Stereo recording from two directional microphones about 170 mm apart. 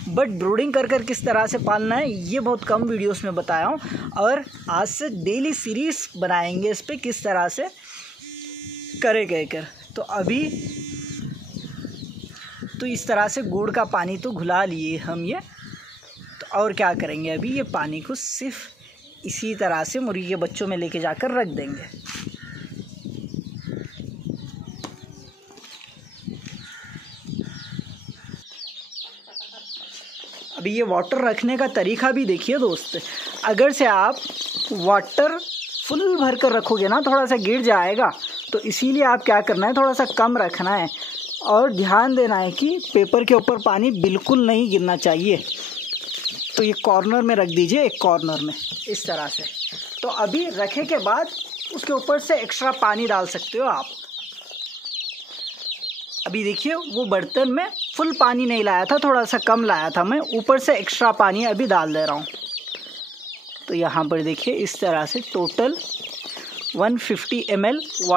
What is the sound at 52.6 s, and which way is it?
Speech, 5° left (ahead or behind).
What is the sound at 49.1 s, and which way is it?
Speech, 10° left (ahead or behind).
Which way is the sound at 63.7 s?
Centre (ahead or behind).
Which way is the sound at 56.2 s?
5° right (ahead or behind).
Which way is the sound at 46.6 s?
45° left (ahead or behind).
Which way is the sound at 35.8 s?
25° left (ahead or behind).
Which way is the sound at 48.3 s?
20° left (ahead or behind).